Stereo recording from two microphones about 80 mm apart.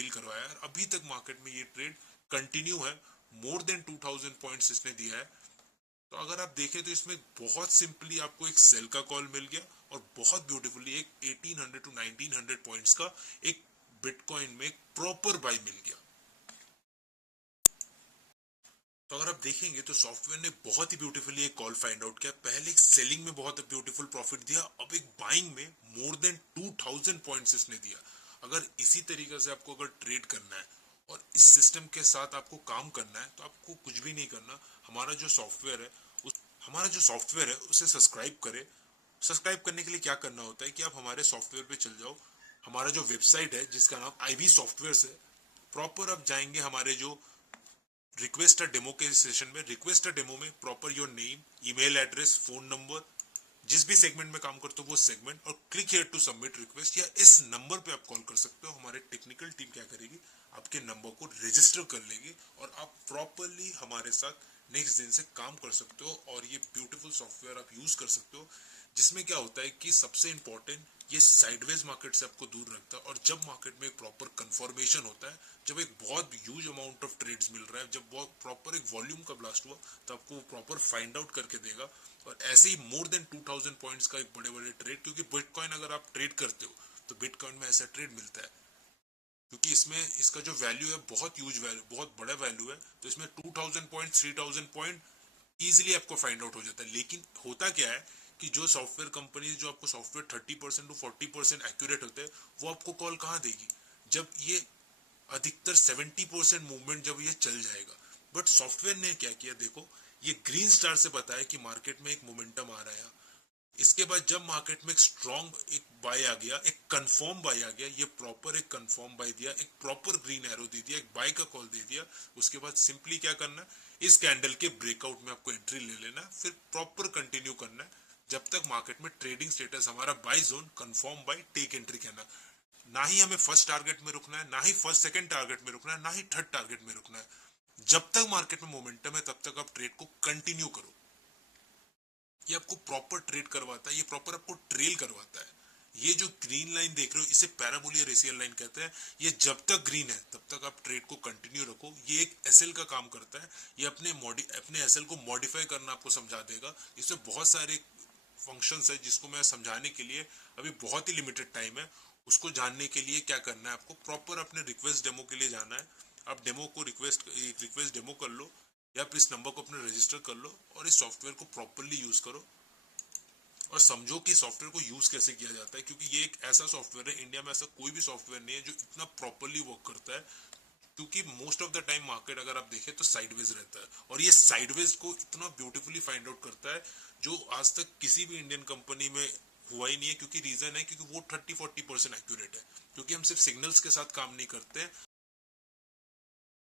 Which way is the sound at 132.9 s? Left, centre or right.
Centre.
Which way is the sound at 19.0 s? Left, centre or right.
Centre.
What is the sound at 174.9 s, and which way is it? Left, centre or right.
Speech, centre.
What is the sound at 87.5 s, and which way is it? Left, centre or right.
Speech, centre.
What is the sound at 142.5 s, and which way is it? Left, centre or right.
A man's voice, centre.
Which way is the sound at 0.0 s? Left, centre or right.
Centre.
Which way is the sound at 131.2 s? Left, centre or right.
Centre.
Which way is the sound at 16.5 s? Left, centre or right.
Centre.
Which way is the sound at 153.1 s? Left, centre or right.
Centre.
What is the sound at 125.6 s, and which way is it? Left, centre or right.
Speech, centre.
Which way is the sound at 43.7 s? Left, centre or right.
Centre.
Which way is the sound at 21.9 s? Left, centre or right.
Centre.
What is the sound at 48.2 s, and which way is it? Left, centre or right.
Speech, centre.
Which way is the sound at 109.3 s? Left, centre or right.
Centre.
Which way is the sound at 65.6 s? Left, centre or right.
Centre.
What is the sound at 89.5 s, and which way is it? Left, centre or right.
Speech, centre.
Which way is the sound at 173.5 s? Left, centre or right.
Centre.